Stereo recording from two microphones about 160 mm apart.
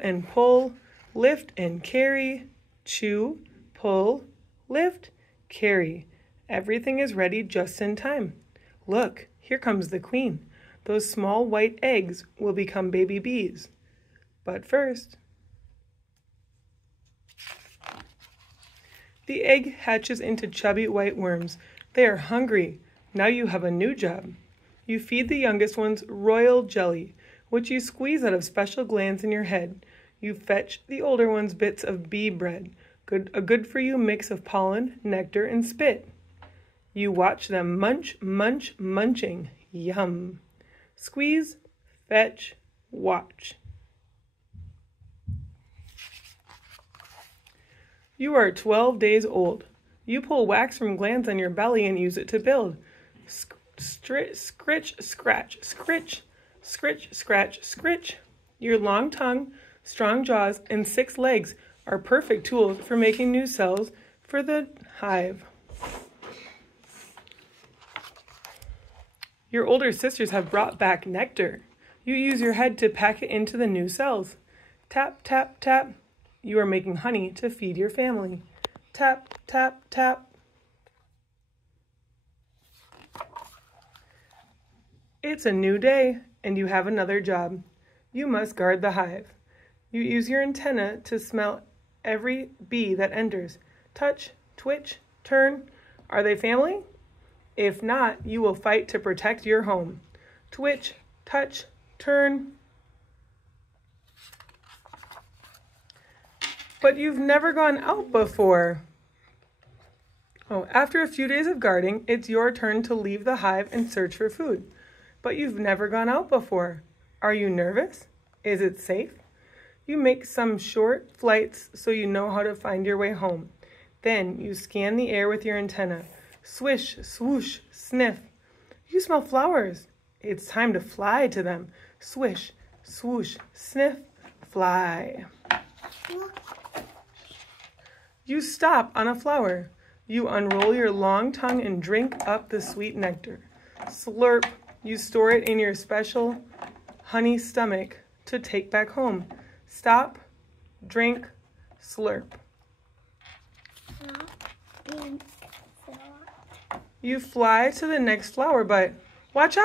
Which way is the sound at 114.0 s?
Centre (ahead or behind).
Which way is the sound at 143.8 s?
15° left (ahead or behind).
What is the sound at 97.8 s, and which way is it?
Speech, 10° right (ahead or behind).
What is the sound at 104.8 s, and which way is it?
Rub, 20° left (ahead or behind).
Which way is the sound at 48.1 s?
10° right (ahead or behind).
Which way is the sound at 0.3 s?
Centre (ahead or behind).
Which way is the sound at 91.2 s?
5° right (ahead or behind).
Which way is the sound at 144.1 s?
5° right (ahead or behind).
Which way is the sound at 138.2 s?
Centre (ahead or behind).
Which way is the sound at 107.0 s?
Centre (ahead or behind).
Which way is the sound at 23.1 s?
5° right (ahead or behind).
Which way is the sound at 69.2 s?
10° right (ahead or behind).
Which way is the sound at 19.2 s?
Centre (ahead or behind).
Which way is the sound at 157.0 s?
Centre (ahead or behind).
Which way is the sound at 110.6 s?
Centre (ahead or behind).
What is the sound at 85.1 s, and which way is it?
Speech, 5° right (ahead or behind).